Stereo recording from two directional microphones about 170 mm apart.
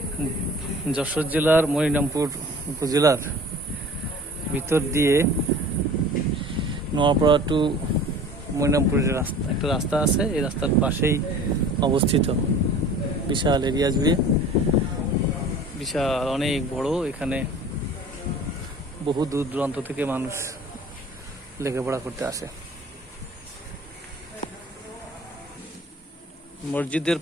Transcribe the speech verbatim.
যশোর জেলার মনিরামপুর উপজেলার ভিতর দিয়ে নোয়াপাড়া টু মনিরামপুরের রাস্তা একটা রাস্তা আছে, এই রাস্তার পাশেই অবস্থিত। বিশাল এরিয়া জুড়ে বিশাল অনেক বড়। এখানে বহু দূর দূরান্ত থেকে মানুষ লেখাপড়া করতে আসে। মসজিদের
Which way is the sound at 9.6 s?
Centre (ahead or behind).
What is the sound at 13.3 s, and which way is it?
Speech, 30° right (ahead or behind).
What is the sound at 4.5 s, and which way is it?
A man's voice, 15° right (ahead or behind).